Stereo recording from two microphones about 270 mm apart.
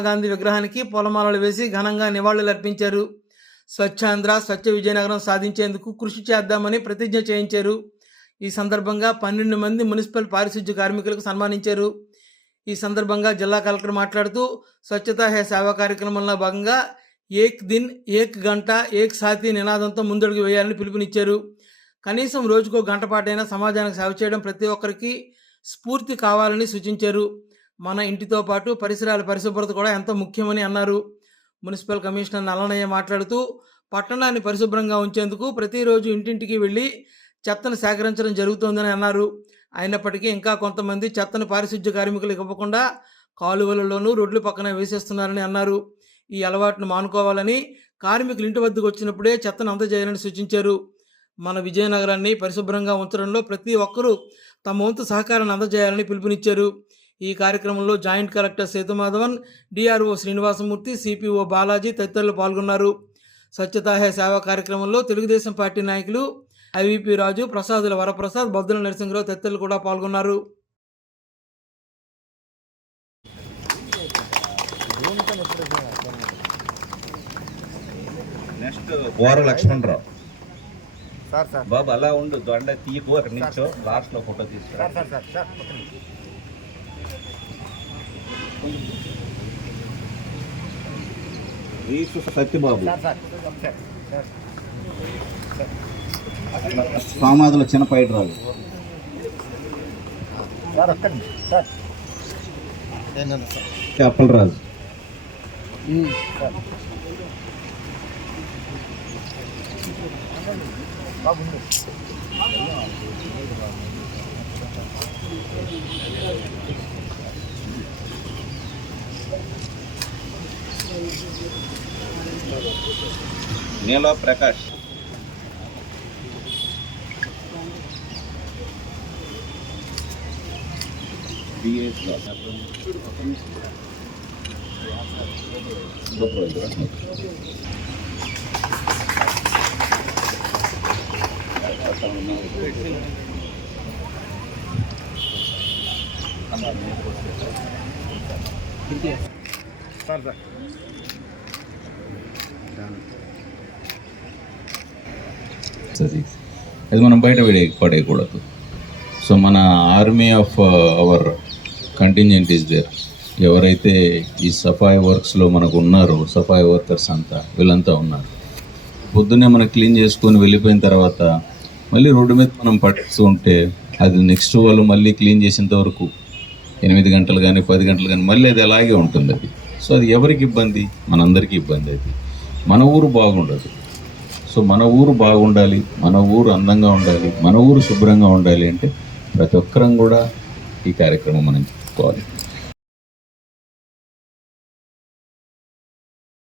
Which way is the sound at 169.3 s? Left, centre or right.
Right.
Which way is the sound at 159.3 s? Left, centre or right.
Right.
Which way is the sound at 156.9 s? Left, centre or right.
Right.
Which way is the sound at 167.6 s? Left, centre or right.
Right.